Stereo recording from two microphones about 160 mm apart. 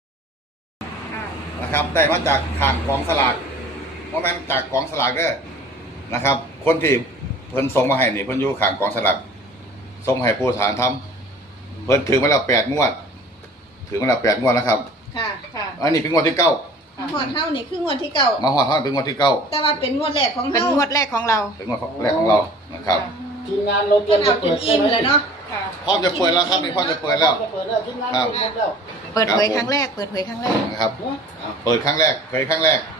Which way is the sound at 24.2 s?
35° left (ahead or behind).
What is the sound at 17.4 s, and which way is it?
A man's voice, 30° left (ahead or behind).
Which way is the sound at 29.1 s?
20° left (ahead or behind).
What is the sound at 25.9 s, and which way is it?
A man's voice, 25° left (ahead or behind).